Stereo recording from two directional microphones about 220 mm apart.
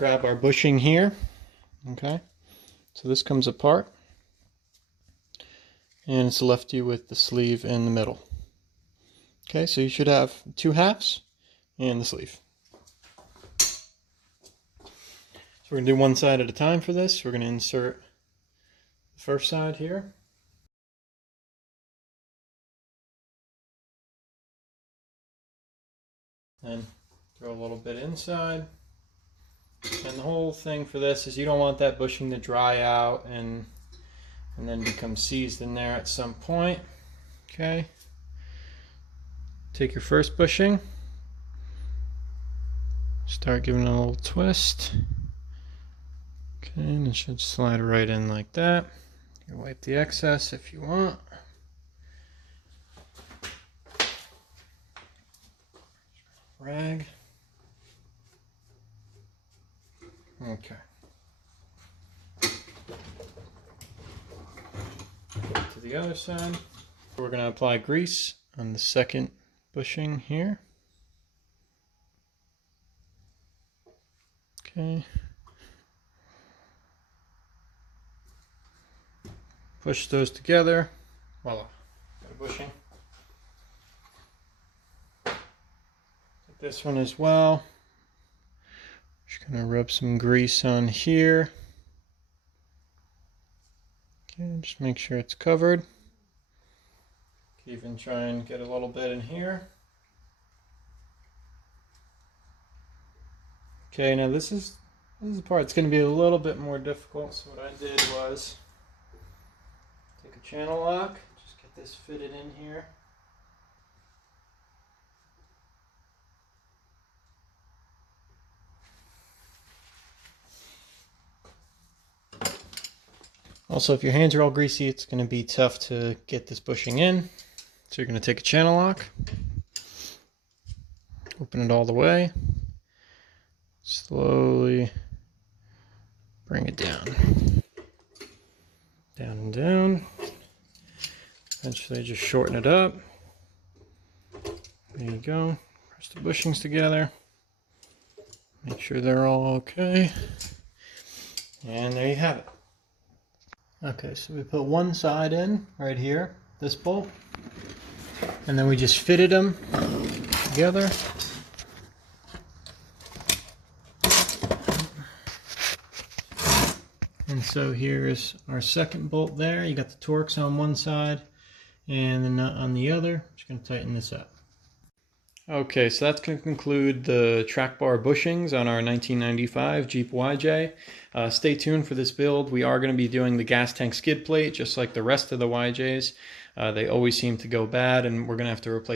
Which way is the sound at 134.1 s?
40° right (ahead or behind).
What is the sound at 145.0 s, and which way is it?
Speech, 40° right (ahead or behind).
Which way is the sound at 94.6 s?
30° right (ahead or behind).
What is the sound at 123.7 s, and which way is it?
Speech, 20° right (ahead or behind).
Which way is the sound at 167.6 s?
25° right (ahead or behind).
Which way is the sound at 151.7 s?
35° right (ahead or behind).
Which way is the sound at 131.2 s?
35° right (ahead or behind).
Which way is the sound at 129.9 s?
30° right (ahead or behind).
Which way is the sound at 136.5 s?
40° right (ahead or behind).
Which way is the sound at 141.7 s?
35° right (ahead or behind).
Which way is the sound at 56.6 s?
40° right (ahead or behind).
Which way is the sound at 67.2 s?
30° right (ahead or behind).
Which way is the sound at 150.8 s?
30° right (ahead or behind).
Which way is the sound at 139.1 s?
40° right (ahead or behind).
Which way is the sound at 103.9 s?
30° right (ahead or behind).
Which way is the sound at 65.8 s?
30° right (ahead or behind).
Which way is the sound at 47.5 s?
45° right (ahead or behind).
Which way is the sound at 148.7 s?
40° right (ahead or behind).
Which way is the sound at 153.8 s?
15° right (ahead or behind).